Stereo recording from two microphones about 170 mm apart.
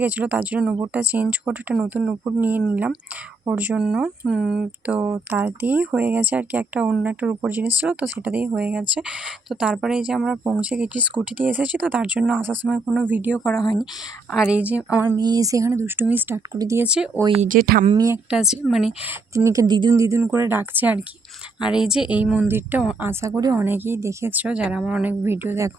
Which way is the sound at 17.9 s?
20° right (ahead or behind).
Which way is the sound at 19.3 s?
15° right (ahead or behind).